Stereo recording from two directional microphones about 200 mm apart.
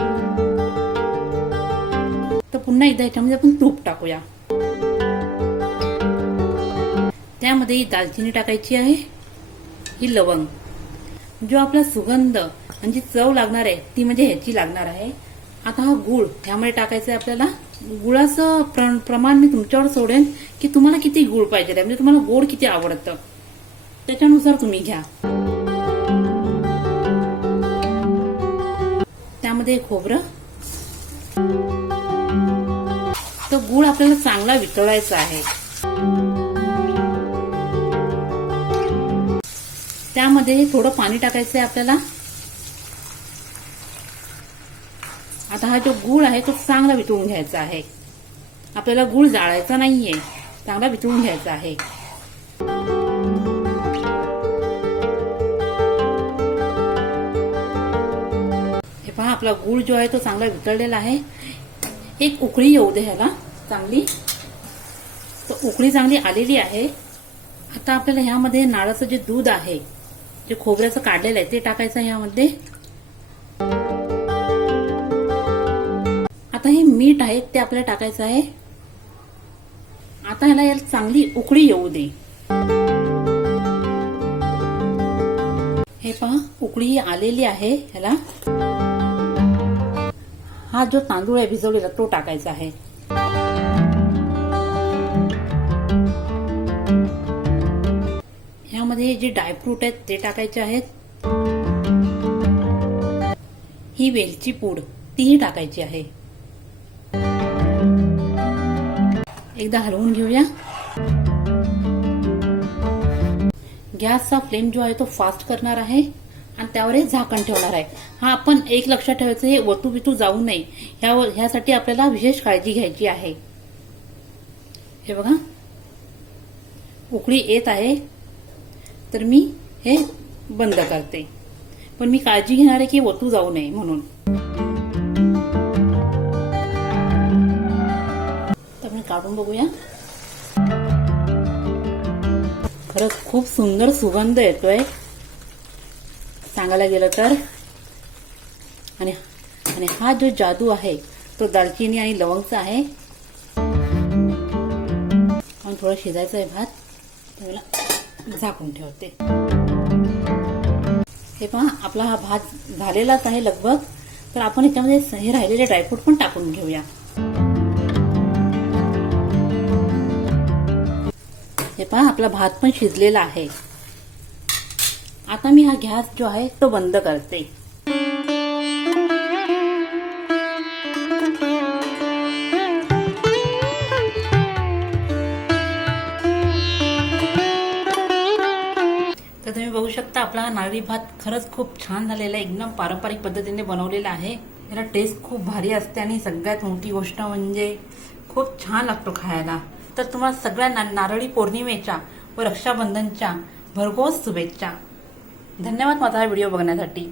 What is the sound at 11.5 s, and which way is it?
A woman's voice, 45° right (ahead or behind).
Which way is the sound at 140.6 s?
Centre (ahead or behind).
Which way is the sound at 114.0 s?
40° right (ahead or behind).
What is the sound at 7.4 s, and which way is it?
A woman's voice, 40° right (ahead or behind).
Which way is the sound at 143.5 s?
35° right (ahead or behind).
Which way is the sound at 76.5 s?
40° right (ahead or behind).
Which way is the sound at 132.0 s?
35° right (ahead or behind).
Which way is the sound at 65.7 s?
40° right (ahead or behind).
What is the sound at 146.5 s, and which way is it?
Speech, 35° right (ahead or behind).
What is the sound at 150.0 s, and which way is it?
Speech, 35° right (ahead or behind).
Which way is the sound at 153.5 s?
Centre (ahead or behind).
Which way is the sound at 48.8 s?
40° right (ahead or behind).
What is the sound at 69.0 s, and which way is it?
A woman's voice, 40° right (ahead or behind).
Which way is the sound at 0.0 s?
Centre (ahead or behind).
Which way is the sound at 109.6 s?
40° right (ahead or behind).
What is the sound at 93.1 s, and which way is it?
Music, centre (ahead or behind).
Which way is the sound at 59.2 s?
45° right (ahead or behind).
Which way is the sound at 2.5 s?
40° right (ahead or behind).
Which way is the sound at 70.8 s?
45° right (ahead or behind).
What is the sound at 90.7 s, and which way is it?
A woman's voice, 20° right (ahead or behind).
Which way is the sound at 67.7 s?
45° right (ahead or behind).